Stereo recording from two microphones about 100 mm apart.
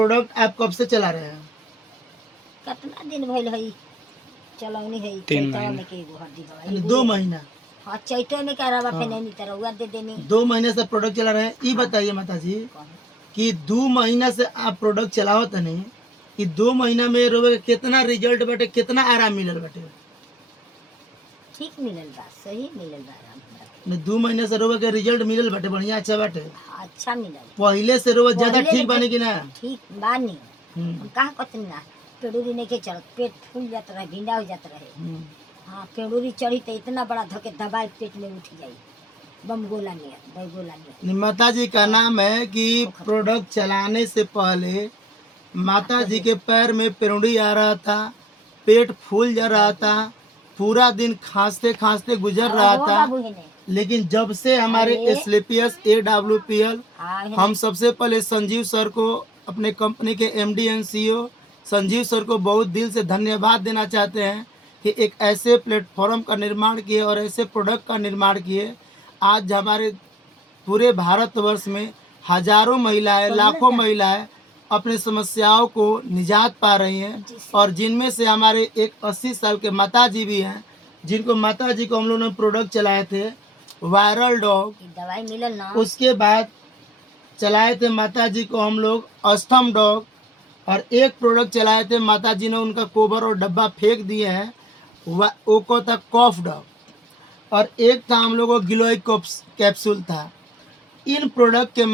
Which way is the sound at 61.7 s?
45° left (ahead or behind).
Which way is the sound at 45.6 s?
90° left.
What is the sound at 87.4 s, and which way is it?
Speech, 50° left (ahead or behind).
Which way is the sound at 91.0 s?
50° left (ahead or behind).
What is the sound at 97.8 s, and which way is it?
Speech, 40° left (ahead or behind).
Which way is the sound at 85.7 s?
40° left (ahead or behind).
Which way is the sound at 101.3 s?
45° left (ahead or behind).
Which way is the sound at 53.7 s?
30° left (ahead or behind).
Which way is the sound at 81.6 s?
35° left (ahead or behind).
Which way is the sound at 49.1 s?
90° left.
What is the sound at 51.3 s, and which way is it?
Speech, 50° left (ahead or behind).